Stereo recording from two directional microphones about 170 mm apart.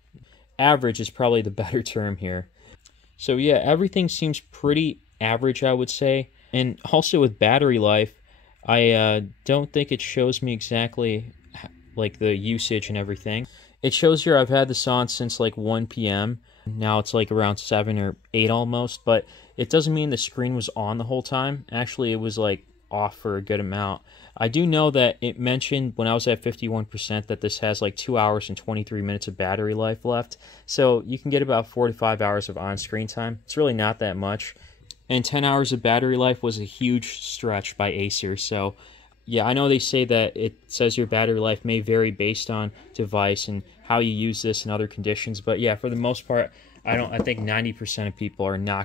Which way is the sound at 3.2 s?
40° left (ahead or behind).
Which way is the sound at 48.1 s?
30° left (ahead or behind).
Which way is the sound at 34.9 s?
35° left (ahead or behind).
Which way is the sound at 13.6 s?
25° left (ahead or behind).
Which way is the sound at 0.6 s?
25° left (ahead or behind).